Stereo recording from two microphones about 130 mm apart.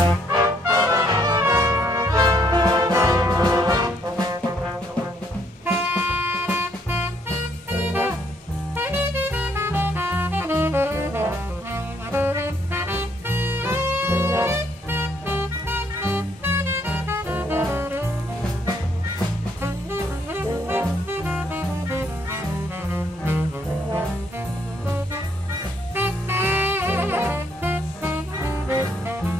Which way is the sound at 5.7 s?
15° right (ahead or behind).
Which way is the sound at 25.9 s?
15° right (ahead or behind).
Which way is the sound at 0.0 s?
30° right (ahead or behind).